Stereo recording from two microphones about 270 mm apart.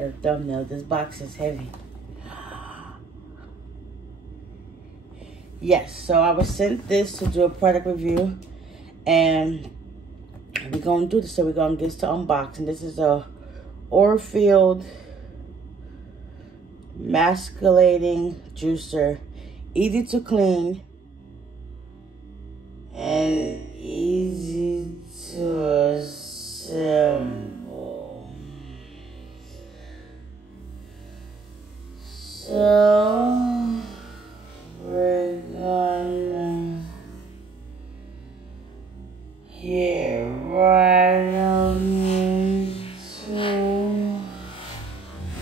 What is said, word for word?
The thumbnail. This box is heavy. Yes, so I was sent this to do a product review, and we're gonna do this. So we're gonna get this to unboxing. This is a Orfield Masculating Juicer, easy to clean and easy to assemble. So we're gonna get right on into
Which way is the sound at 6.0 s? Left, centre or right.
Centre.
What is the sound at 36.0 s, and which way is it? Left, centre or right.
Music, centre.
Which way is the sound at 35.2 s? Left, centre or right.
Right.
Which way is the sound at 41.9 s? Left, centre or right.
Left.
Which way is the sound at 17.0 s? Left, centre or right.
Centre.